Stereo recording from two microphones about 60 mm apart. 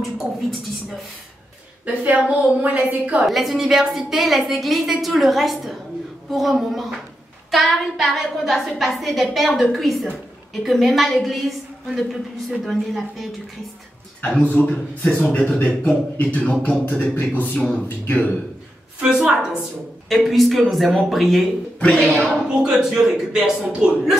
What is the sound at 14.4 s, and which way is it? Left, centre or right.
Speech, left.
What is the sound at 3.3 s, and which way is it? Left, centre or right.
A woman's voice, centre.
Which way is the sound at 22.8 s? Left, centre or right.
Centre.